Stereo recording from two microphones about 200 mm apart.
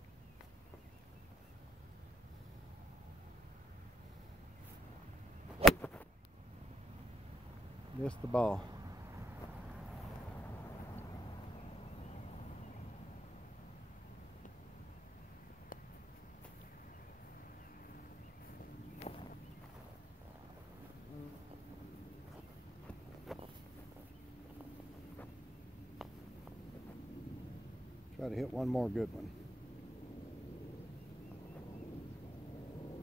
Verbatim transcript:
Missed the ball. Try to hit one more good one.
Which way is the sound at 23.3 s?
Centre (ahead or behind).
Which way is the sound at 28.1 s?
Centre (ahead or behind).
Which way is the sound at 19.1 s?
35° left (ahead or behind).